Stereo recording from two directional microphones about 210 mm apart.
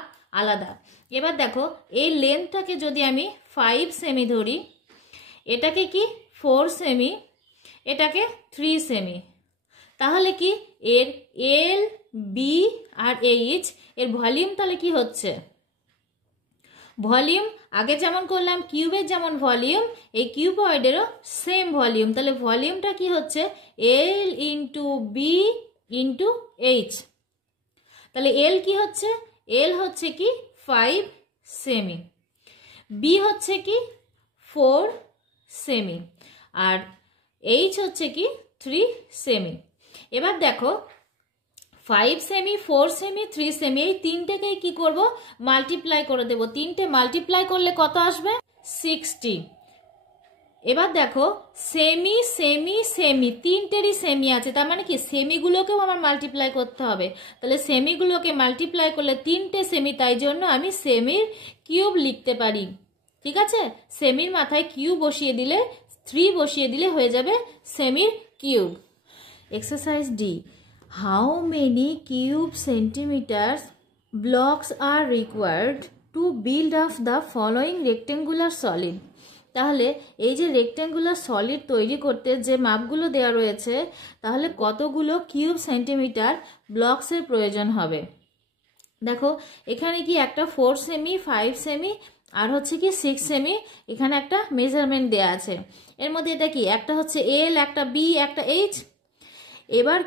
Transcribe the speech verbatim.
আলাদা। এবার দেখো এই লেন্থটাকে যদি আমি ফাইভ সেমি ধরি, এটাকে কি ফোর সেমি, এটাকে থ্রি সেমি, তাহলে কি এর এল বি আর এইচ এর ভলিউম তাহলে কি হচ্ছে, ভলিউম আগে যেমন করলাম কিউবের যেমন ভলিউম, এই কিউবয়েডেরও সেম ভলিউম। তাহলে ভলিউমটা কি হচ্ছে L into B into H. তাহলে এল কি হচ্ছে, এল হচ্ছে কি ফাইভ সেমি, বি হচ্ছে কি ফোর সেমি, আর এইচ হচ্ছে কি থ্রি সেমি। এবার দেখো five semi, four semi, three semi এই তিনটেকেই কি করব মাল্টিপ্লাই করে দেব। তিনটে মাল্টিপ্লাই করলে কত আসবে সিক্সটি। এবার দেখো সেমি সেমি সেমি তিনটেরই সেমি আছে, তার মানে কি সেমিগুলোকেও আমার মাল্টিপ্লাই করতে হবে। তাহলে সেমিগুলোকে মাল্টিপ্লাই করলে তিনটে সেমি, তাই জন্য আমি সেমির কিউব লিখতে পারি। ঠিক আছে, সেমির মাথায় কিউব বসিয়ে দিলে, থ্রি বসিয়ে দিলে হয়ে যাবে সেমির cube. Exercise D, how many cube centimetres blocks R required to build up the following rectangular solid. তাহলে এই যে রেক্টেঙ্গুলার সলিড তৈরি করতে যে মাপগুলো দেওয়া রয়েছে, তাহলে কতগুলো কিউব সেন্টিমিটার ব্লকসের প্রয়োজন হবে। দেখো এখানে কি একটা ফোর সেমি, ফাইভ সেমি আর হচ্ছে কি সিক্স সেমি, এখানে একটা মেজারমেন্ট দেওয়া আছে। এর মধ্যে এটা কি একটা হচ্ছে এল, একটা বি, একটা এইচ। এবার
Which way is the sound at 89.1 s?
25° left (ahead or behind).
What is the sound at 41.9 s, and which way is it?
A woman's voice, 25° left (ahead or behind).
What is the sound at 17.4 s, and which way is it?
A woman's voice, 25° left (ahead or behind).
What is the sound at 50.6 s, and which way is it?
A woman's voice, 25° left (ahead or behind).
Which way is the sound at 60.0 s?
25° left (ahead or behind).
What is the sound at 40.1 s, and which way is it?
A woman's voice, 25° left (ahead or behind).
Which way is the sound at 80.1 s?
20° left (ahead or behind).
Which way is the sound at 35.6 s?
25° left (ahead or behind).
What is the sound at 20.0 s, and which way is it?
A woman's voice, 25° left (ahead or behind).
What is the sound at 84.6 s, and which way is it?
A woman's voice, 30° left (ahead or behind).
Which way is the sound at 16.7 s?
30° left (ahead or behind).